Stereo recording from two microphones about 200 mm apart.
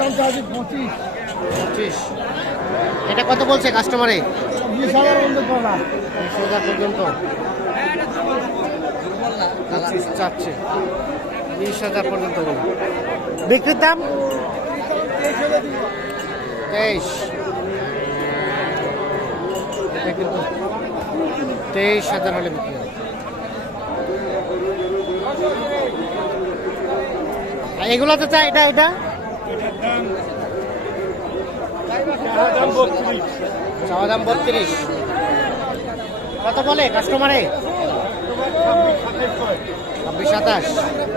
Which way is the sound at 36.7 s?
10° right (ahead or behind).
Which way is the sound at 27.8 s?
Centre (ahead or behind).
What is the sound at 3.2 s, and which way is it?
Speech, 5° left (ahead or behind).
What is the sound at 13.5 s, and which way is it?
Speech, 15° right (ahead or behind).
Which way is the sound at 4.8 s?
35° right (ahead or behind).